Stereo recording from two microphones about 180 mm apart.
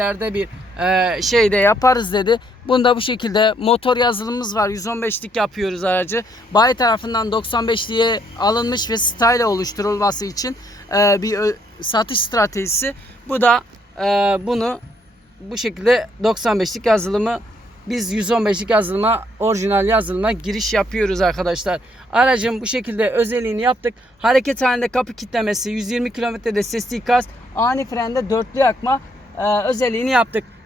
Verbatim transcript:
ileride bir e, şey de yaparız dedi. Bunda bu şekilde motor yazılımımız var. yüz on beşlik yapıyoruz aracı. Bayi tarafından doksan beşliğe alınmış ve style oluşturulması için e, bir satış stratejisi. Bu da e, bunu bu şekilde doksan beşlik yazılımı biz yüz on beşlik yazılıma, orijinal yazılıma giriş yapıyoruz arkadaşlar. Aracın bu şekilde özelliğini yaptık. Hareket halinde kapı kilitlemesi, yüz yirmi kilometrede sesli ikaz, ani frende dörtlü yakma e, özelliğini yaptık.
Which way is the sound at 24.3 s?
5° left (ahead or behind).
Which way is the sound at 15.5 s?
Centre (ahead or behind).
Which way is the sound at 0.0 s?
10° right (ahead or behind).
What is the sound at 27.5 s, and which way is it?
Speech, 15° left (ahead or behind).